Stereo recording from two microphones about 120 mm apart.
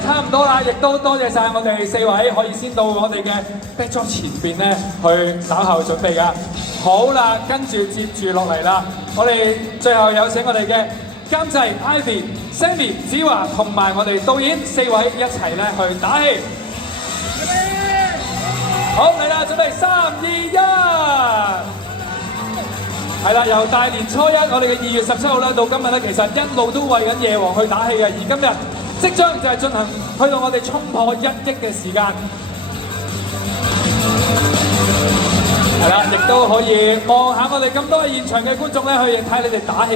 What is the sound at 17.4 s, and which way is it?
Vehicle, 40° left (ahead or behind).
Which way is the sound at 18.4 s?
45° left (ahead or behind).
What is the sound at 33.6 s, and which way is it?
Music, 40° left (ahead or behind).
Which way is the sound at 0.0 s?
40° left (ahead or behind).